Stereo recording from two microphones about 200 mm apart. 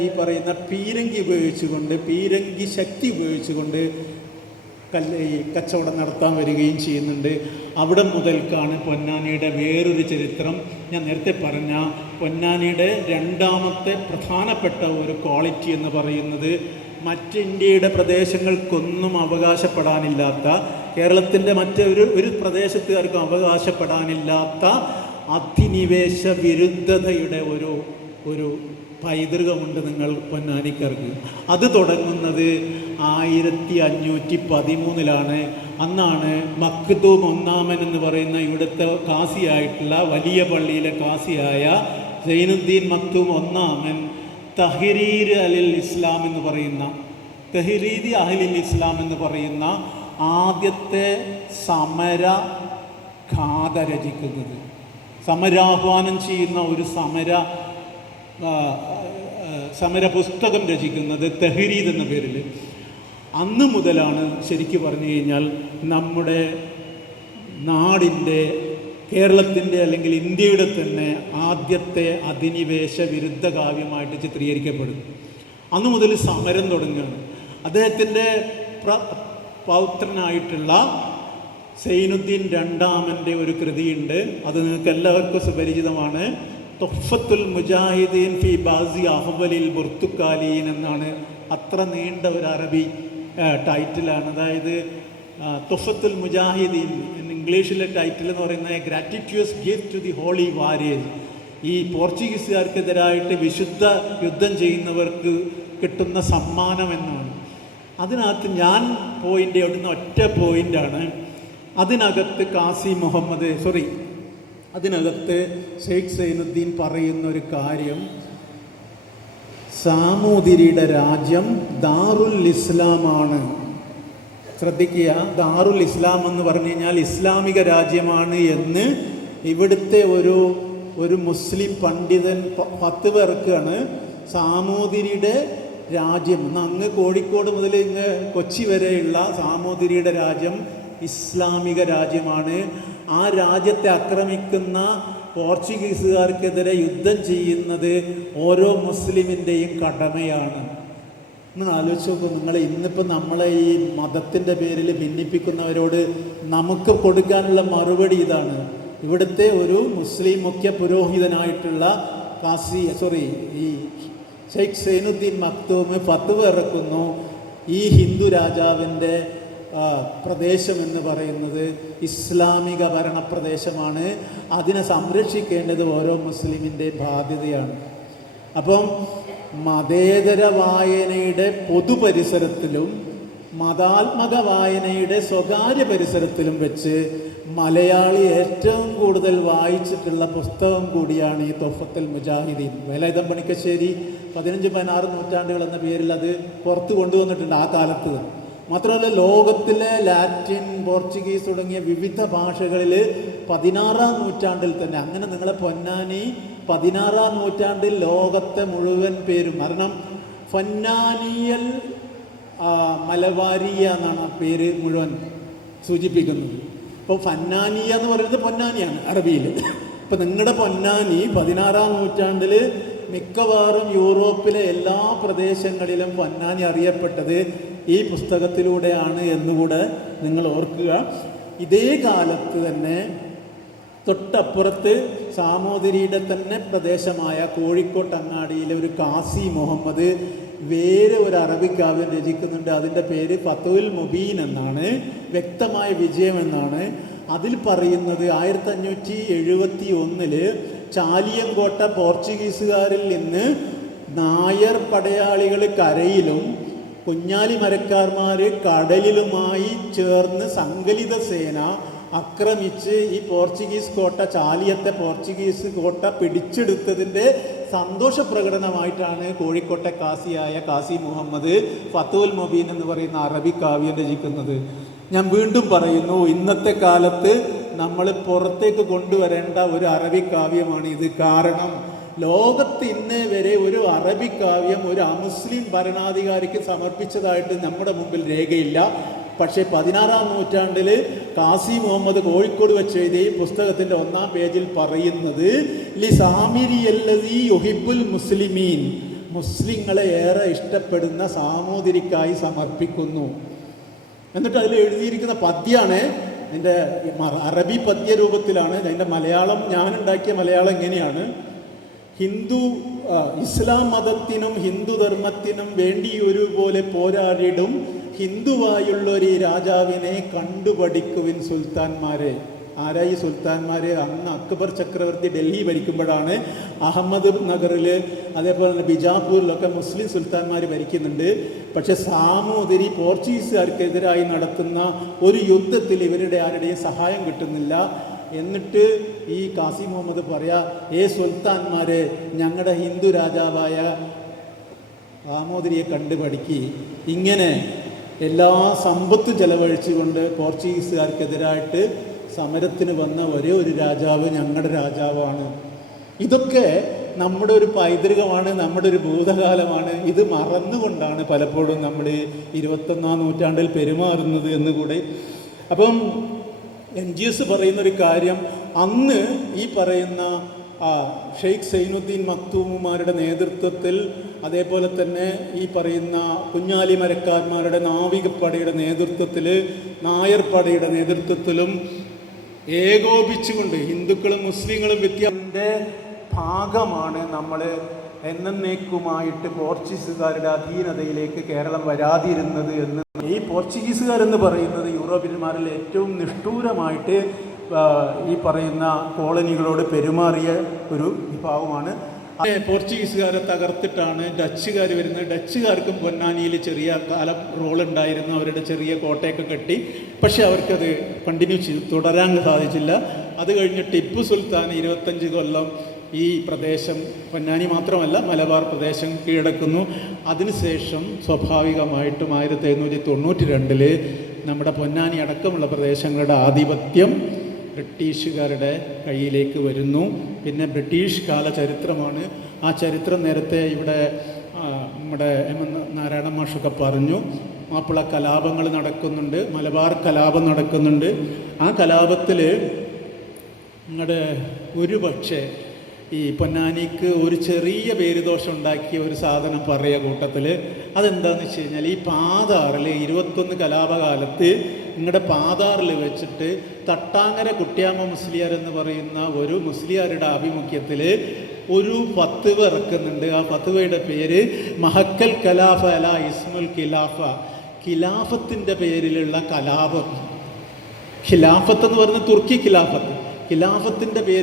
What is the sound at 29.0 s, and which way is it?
A man's voice, 50° left (ahead or behind).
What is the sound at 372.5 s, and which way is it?
A man's voice, 55° left (ahead or behind).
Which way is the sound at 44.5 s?
40° left (ahead or behind).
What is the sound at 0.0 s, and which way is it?
A man's voice, 45° left (ahead or behind).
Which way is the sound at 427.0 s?
40° left (ahead or behind).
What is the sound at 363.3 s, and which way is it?
A man's voice, 45° left (ahead or behind).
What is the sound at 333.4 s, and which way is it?
A man's voice, 45° left (ahead or behind).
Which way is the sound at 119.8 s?
45° left (ahead or behind).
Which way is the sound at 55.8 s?
25° left (ahead or behind).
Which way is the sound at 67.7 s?
45° left (ahead or behind).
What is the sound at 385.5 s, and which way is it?
A man's voice, 10° left (ahead or behind).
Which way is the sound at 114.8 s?
45° left (ahead or behind).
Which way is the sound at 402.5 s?
40° left (ahead or behind).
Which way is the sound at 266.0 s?
45° left (ahead or behind).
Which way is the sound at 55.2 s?
45° left (ahead or behind).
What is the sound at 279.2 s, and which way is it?
A man's voice, 35° left (ahead or behind).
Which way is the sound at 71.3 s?
45° left (ahead or behind).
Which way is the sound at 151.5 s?
45° left (ahead or behind).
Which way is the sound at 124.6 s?
50° left (ahead or behind).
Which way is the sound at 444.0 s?
40° left (ahead or behind).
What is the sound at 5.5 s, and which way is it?
A man's voice, 45° left (ahead or behind).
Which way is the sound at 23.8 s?
50° left (ahead or behind).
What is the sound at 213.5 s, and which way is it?
A man's voice, 45° left (ahead or behind).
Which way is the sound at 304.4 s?
50° left (ahead or behind).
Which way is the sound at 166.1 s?
45° left (ahead or behind).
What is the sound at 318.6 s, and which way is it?
A man's voice, 50° left (ahead or behind).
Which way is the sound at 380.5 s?
45° left (ahead or behind).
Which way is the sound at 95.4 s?
45° left (ahead or behind).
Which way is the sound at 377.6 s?
45° left (ahead or behind).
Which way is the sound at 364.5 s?
40° left (ahead or behind).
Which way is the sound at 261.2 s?
45° left (ahead or behind).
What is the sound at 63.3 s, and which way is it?
A man's voice, 45° left (ahead or behind).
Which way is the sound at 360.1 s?
45° left (ahead or behind).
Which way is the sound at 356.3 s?
45° left (ahead or behind).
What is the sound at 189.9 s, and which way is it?
Mantra, 45° left (ahead or behind).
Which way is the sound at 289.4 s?
50° left (ahead or behind).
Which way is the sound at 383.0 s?
45° left (ahead or behind).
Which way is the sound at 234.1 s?
45° left (ahead or behind).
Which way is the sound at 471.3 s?
40° left (ahead or behind).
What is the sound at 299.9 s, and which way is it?
A man's voice, 50° left (ahead or behind).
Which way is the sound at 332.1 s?
50° left (ahead or behind).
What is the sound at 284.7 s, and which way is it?
A man's voice, 50° left (ahead or behind).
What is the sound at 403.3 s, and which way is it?
A man's voice, 40° left (ahead or behind).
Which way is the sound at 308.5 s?
45° left (ahead or behind).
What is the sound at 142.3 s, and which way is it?
A man's voice, 45° left (ahead or behind).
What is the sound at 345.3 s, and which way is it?
A man's voice, 50° left (ahead or behind).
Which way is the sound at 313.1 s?
50° left (ahead or behind).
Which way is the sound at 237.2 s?
45° left (ahead or behind).